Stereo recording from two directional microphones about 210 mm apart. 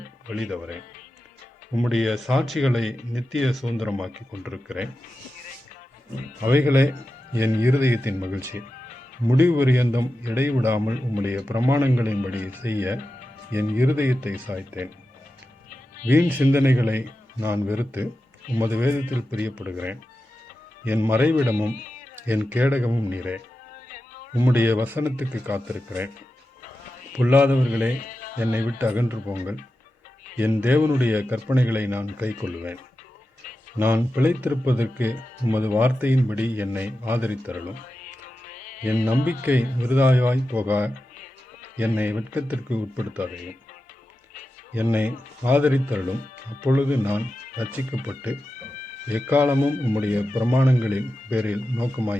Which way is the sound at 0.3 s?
Centre (ahead or behind).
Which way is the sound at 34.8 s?
10° right (ahead or behind).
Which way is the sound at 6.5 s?
10° right (ahead or behind).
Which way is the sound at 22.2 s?
10° right (ahead or behind).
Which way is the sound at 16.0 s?
10° right (ahead or behind).